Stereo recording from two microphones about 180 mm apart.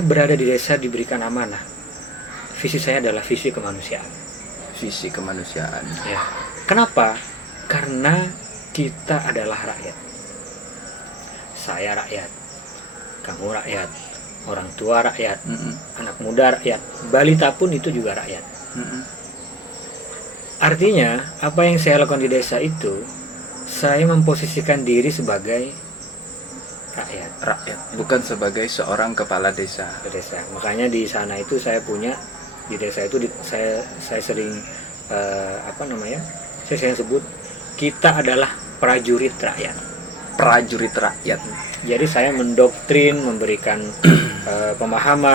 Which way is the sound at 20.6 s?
40° left (ahead or behind).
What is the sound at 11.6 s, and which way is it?
Cricket, 40° left (ahead or behind).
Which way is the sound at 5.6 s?
20° left (ahead or behind).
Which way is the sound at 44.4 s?
40° left (ahead or behind).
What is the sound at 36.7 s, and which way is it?
Speech, 40° left (ahead or behind).